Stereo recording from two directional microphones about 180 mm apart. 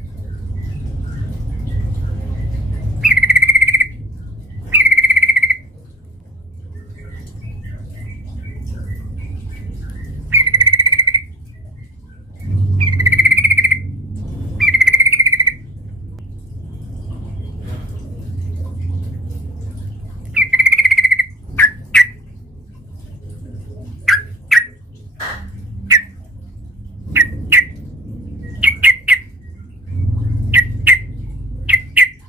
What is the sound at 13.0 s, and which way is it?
Frog, 10° right (ahead or behind).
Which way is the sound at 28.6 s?
10° right (ahead or behind).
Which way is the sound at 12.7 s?
30° right (ahead or behind).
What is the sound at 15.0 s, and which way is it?
Cricket, 15° right (ahead or behind).